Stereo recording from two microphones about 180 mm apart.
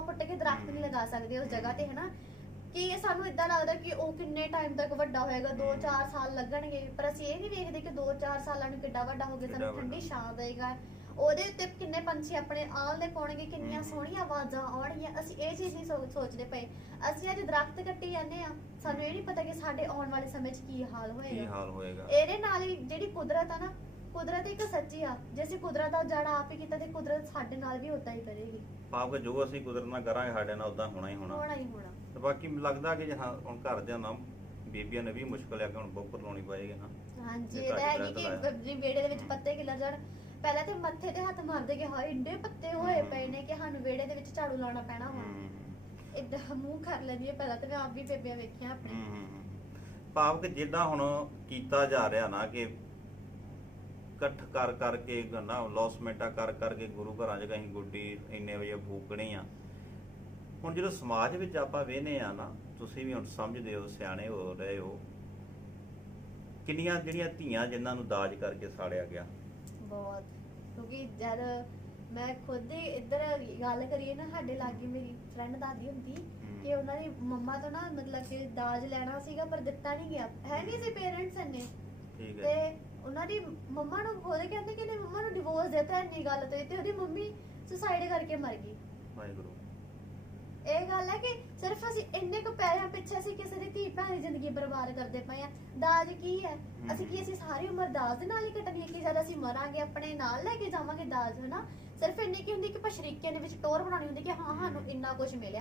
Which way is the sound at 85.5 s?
20° left (ahead or behind).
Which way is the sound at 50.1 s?
10° right (ahead or behind).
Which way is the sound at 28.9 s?
10° right (ahead or behind).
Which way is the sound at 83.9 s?
20° left (ahead or behind).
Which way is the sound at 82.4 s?
25° left (ahead or behind).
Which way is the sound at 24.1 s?
25° left (ahead or behind).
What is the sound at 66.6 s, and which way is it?
Speech, 10° right (ahead or behind).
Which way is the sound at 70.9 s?
25° left (ahead or behind).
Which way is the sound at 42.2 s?
20° left (ahead or behind).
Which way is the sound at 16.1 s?
25° left (ahead or behind).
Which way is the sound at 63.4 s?
10° right (ahead or behind).